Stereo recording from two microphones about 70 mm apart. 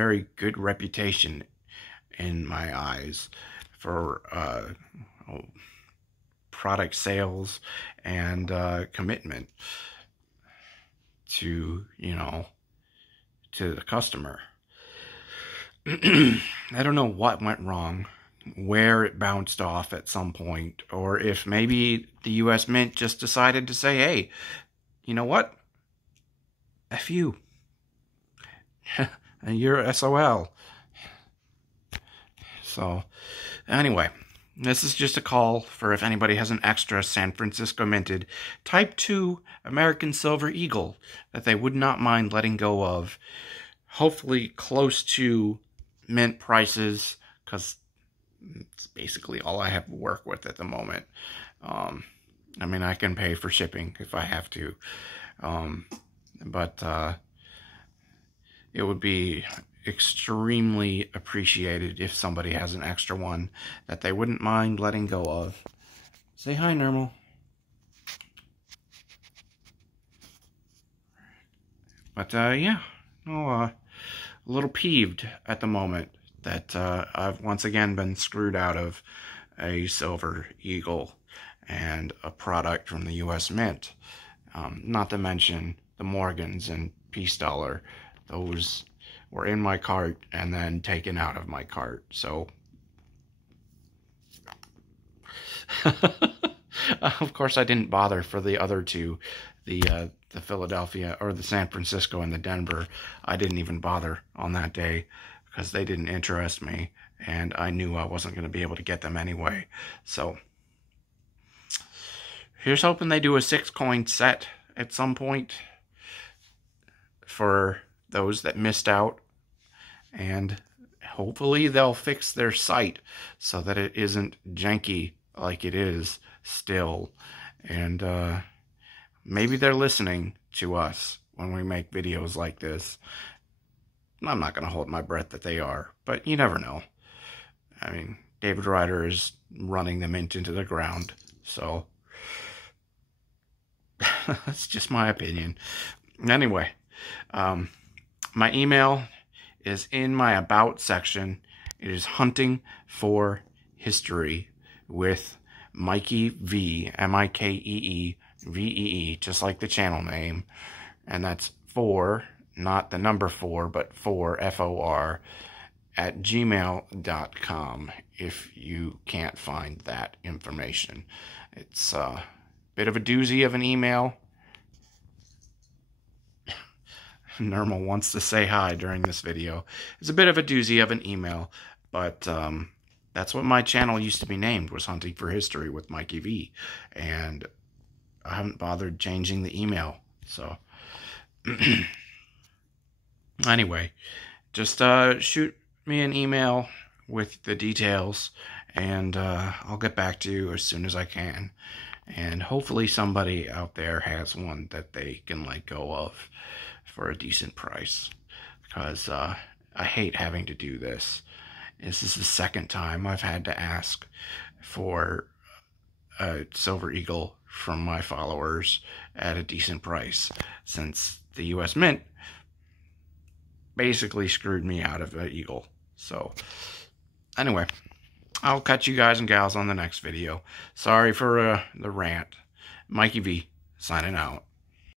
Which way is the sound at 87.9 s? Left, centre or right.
Right.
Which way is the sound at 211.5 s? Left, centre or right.
Right.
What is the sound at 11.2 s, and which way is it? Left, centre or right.
Speech, right.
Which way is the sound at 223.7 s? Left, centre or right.
Centre.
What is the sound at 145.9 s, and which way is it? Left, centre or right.
Speech, centre.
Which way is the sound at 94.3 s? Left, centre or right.
Right.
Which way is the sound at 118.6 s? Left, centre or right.
Centre.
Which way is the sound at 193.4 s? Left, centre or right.
Centre.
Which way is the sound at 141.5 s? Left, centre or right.
Right.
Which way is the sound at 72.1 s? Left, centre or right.
Right.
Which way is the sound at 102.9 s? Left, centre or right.
Right.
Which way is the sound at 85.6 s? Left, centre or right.
Right.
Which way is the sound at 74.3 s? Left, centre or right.
Centre.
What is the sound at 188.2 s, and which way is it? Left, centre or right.
Speech, centre.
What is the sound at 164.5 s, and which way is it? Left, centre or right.
Speech, right.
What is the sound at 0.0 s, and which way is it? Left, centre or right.
Speech, right.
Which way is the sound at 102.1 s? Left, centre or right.
Right.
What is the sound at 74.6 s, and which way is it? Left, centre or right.
Speech, right.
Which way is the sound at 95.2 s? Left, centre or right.
Right.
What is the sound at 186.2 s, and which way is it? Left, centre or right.
Speech, right.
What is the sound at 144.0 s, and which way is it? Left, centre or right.
Speech, right.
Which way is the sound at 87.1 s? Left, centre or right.
Right.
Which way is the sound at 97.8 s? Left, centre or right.
Right.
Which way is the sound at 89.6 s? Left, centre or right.
Right.